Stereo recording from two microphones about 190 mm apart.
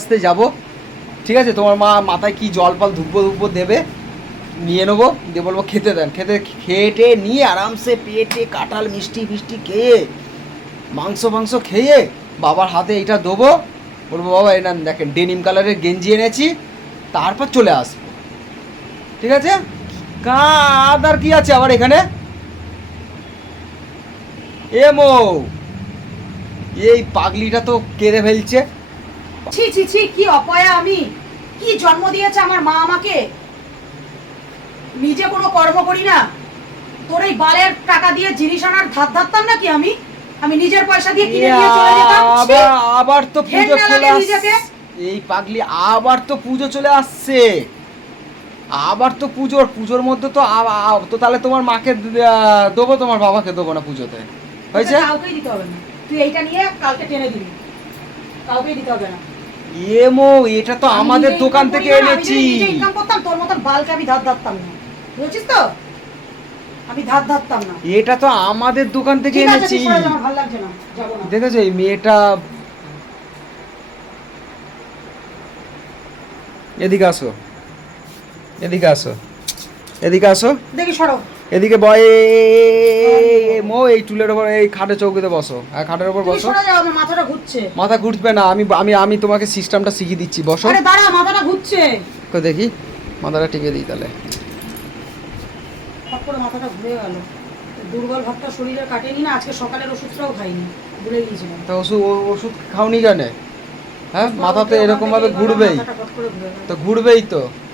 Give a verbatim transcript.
আসতে যাবো, ঠিক আছে? তোমার মা মাথায় কি জল পাল ধুপো ধুপো দেবে, নিয়ে নেবো, দিয়ে বলবো খেতে দেন। খেতে খেটে নিয়ে আরামসে পেটে কাঁঠাল মিষ্টি ফিষ্টি খেয়ে মাংস মাংস খেয়ে বাবার হাতে এইটা দেবো, বলবো বাবা এই না দেখেন ডেনিম কালারের গেঞ্জি এনেছি, তারপর চলে আসবো, ঠিক আছে? কাদ আর কি আছে আবার এখানে? এ মো এই পাগলিটা তো কেঁদে ফেলছে। ছি ছি ছি, কি অপয়া আমি, কি জন্ম দিয়েছে আমার মা আমাকে, নিজে কোনো কর্ম করি না, তোর এই বালের টাকা দিয়ে জিনিস আনার ধার ধারতাম নাকি আমি? আমি নিজের পয়সা দিয়ে কিনে নিয়ে চলে যেতাম। আবার আবার তো পুজো চলে আসছে, এই পাগলি আবার তো পুজো চলে আসছে, আবার তো পুজোর পুজোর মধ্যে তো তো তাহলে তোমার মাকে দেবো, তোমার বাবাকে দেবো না পুজোতে, হয়েছে? কাউকেই দিতে হবে না, তুই এইটা নিয়ে কালকে টেনে দিবি, কাউকেই দিতে হবে না। এমো এটা তো আমাদের দোকান থেকে এনেছি, নিজে ইনকাম করতাম, তোর মতন বালকে আমি ধার ধারতাম না, বুঝছিস তো? আমি ধার ধারতাম না, এটা তো আমাদের দোকান থেকে এনেছি। আমার ভালো লাগছে না, যাব না। দেখেছো এই মেয়েটা, এদিকে আসো, এদিকে আসো, এদিকে আসো, দেখি সরো, এদিকে বয় মো এই টুলের উপর এই খাটে চৌকিতে বসো, আর খাটের উপর বসো। সরে যাও, আমার মাথাটা ঘুরছে। মাথা ঘুরবে না, আমি আমি আমি তোমাকে সিস্টেমটা শিখিয়ে দিচ্ছি, বসো। আরে দাঁড়া, মাথাটা ঘুরছে। কো দেখি মাথাটা টিপে দিই তাহলে। হট করে মাথাটা ঘুরে গেল, দুর্বল ভাবটা শরীরে কাটেনি না, আজকে সকালের ওষুধটাও খাইনি, ভুলে গিয়েছিলাম। তো ওষুধ ওষুধ খাওনি কেন? হ্যাঁ মাথা তো এরকম ভাবে ঘুরবেই তো, ঘুরবেই তো।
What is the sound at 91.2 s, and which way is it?
A woman's voice, 25° left (ahead or behind).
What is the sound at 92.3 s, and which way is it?
Speech, centre (ahead or behind).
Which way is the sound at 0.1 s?
Centre (ahead or behind).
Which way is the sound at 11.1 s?
Centre (ahead or behind).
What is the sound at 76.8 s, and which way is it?
Music, centre (ahead or behind).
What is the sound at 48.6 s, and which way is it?
A man's voice, centre (ahead or behind).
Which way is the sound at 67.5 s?
Centre (ahead or behind).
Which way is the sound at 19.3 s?
Centre (ahead or behind).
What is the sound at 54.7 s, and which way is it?
A man's voice, centre (ahead or behind).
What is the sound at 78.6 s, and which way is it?
Music, 5° left (ahead or behind).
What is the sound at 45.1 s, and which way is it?
A man's voice, centre (ahead or behind).